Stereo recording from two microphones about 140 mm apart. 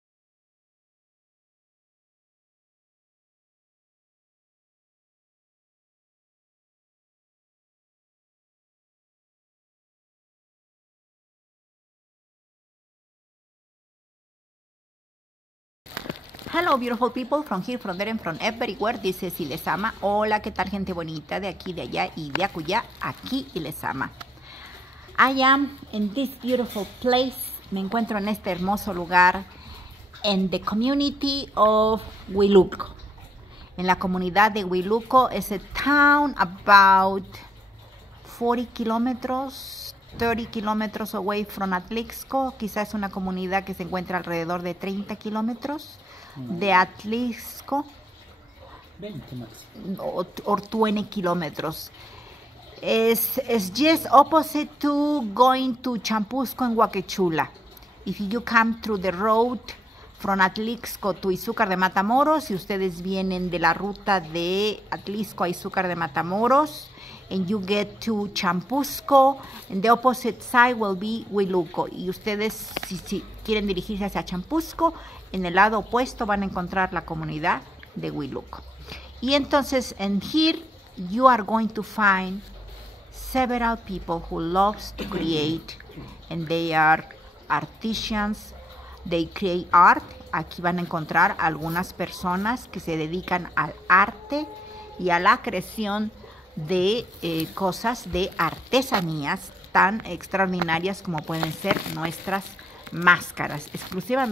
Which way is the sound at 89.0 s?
Centre (ahead or behind).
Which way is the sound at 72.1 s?
25° right (ahead or behind).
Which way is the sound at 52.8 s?
25° right (ahead or behind).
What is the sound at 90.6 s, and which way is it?
Speech, 5° right (ahead or behind).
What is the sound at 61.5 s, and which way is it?
A woman's voice, 25° right (ahead or behind).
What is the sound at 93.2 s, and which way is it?
A woman's voice, 20° right (ahead or behind).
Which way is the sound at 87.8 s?
25° right (ahead or behind).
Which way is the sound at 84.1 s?
5° right (ahead or behind).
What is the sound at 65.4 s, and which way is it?
A woman's voice, 25° right (ahead or behind).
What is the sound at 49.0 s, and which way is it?
Speech, 35° right (ahead or behind).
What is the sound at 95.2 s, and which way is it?
A woman's voice, centre (ahead or behind).